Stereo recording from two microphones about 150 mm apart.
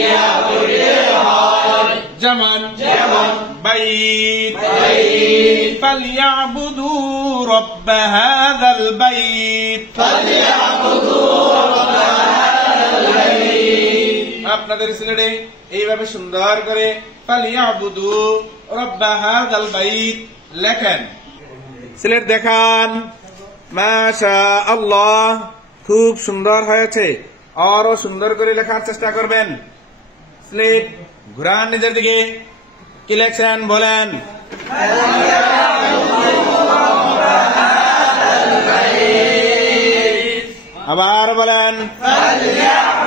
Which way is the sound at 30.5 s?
20° left (ahead or behind).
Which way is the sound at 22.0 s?
15° left (ahead or behind).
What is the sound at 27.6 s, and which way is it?
A man's voice, 30° left (ahead or behind).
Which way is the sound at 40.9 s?
30° left (ahead or behind).